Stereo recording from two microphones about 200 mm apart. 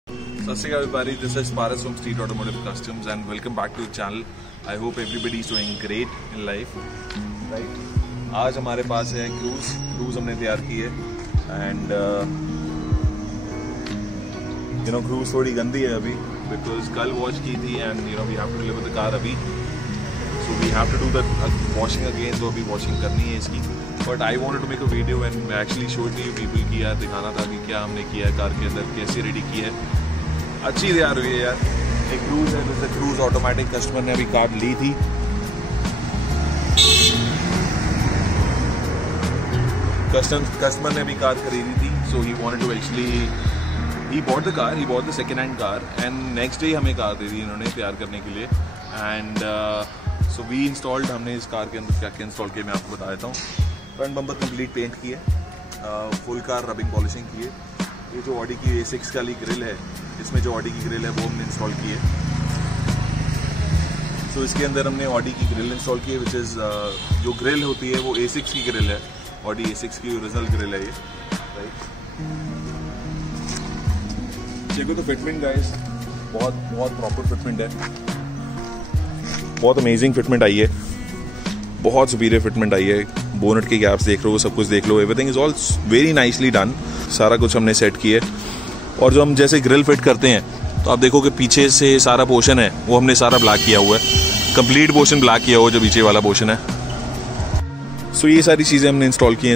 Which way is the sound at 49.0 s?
Centre (ahead or behind).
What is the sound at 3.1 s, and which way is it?
Speech, centre (ahead or behind).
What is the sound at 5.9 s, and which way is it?
Speech, 5° right (ahead or behind).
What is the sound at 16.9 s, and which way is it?
Speech, centre (ahead or behind).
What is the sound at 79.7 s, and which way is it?
Speech, 5° left (ahead or behind).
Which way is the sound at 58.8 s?
10° left (ahead or behind).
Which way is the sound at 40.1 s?
25° left (ahead or behind).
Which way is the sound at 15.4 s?
15° left (ahead or behind).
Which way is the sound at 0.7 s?
5° right (ahead or behind).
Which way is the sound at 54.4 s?
Centre (ahead or behind).